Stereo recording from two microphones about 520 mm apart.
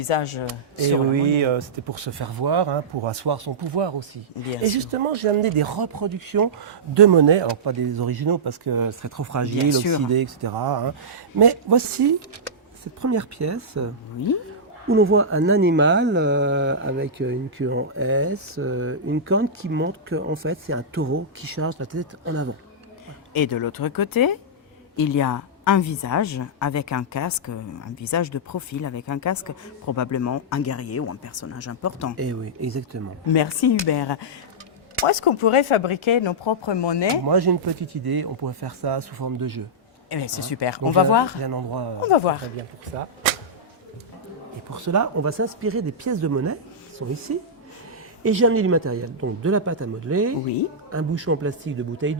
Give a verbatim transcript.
Et oui, euh, c'était pour se faire voir, hein, pour asseoir son pouvoir aussi. Bien et sûr. Justement, j'ai amené des reproductions de Monet, alors pas des originaux parce que ce serait trop fragile, oxydé, et cetera. Hein. Mais voici cette première pièce oui. où l'on voit un animal euh, avec une queue en S, euh, une corne qui montre qu'en fait c'est un taureau qui charge la tête en avant. Et de l'autre côté, il y a un visage avec un casque, un visage de profil avec un casque, probablement un guerrier ou un personnage important. Eh oui, exactement. Merci Hubert. Où est-ce qu'on pourrait fabriquer nos propres monnaies? Moi j'ai une petite idée, on pourrait faire ça sous forme de jeu. Eh bien c'est hein? super, donc, on va voir. Il y a un endroit on va voir. Très bien pour ça. Et pour cela, on va s'inspirer des pièces de monnaie qui sont ici. Et j'ai amené du matériel, donc de la pâte à modeler, oui. un bouchon en plastique de bouteille d'eau,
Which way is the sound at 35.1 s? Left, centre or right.
Left.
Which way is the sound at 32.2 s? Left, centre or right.
Right.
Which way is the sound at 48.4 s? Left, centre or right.
Right.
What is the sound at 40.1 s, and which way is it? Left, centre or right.
Speech, left.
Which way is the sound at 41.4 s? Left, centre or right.
Right.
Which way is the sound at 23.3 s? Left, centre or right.
Left.